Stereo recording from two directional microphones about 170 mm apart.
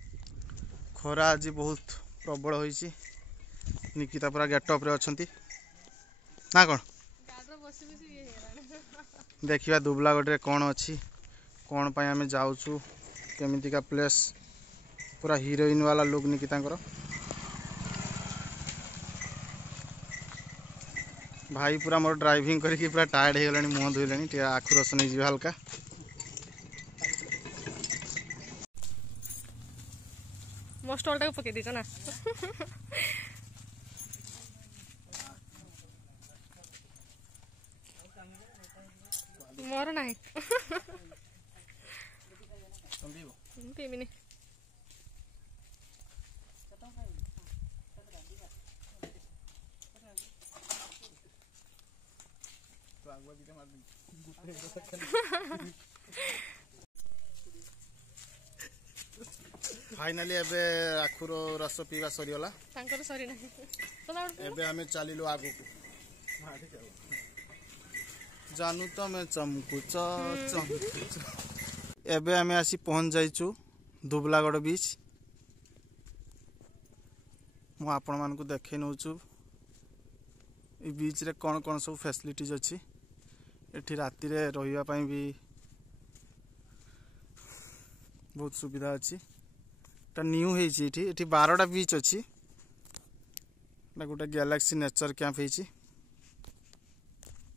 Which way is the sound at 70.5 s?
15° left (ahead or behind).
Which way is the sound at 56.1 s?
10° left (ahead or behind).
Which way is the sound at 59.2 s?
15° left (ahead or behind).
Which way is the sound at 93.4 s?
10° left (ahead or behind).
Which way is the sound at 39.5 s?
10° left (ahead or behind).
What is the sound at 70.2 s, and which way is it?
Speech, 5° right (ahead or behind).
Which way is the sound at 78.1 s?
Centre (ahead or behind).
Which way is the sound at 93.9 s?
5° left (ahead or behind).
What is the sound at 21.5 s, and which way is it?
A man's voice, 10° left (ahead or behind).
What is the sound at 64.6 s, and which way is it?
A man's voice, 25° left (ahead or behind).